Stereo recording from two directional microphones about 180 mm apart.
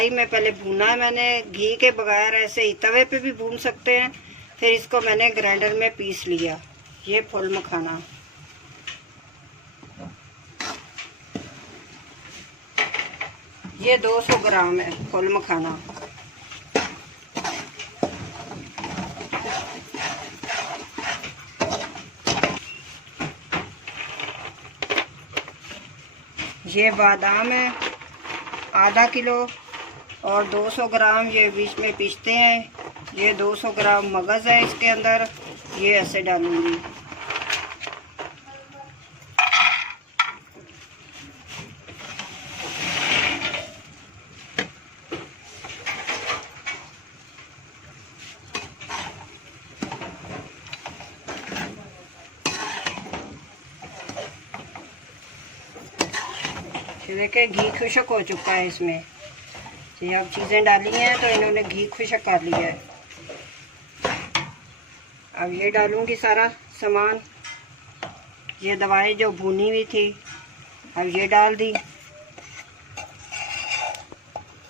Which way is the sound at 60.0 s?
50° right (ahead or behind).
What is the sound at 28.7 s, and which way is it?
Speech, 55° right (ahead or behind).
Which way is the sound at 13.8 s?
50° right (ahead or behind).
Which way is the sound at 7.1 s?
25° right (ahead or behind).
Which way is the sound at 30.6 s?
45° right (ahead or behind).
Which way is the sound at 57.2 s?
55° right (ahead or behind).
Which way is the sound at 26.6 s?
55° right (ahead or behind).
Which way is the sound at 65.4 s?
65° right (ahead or behind).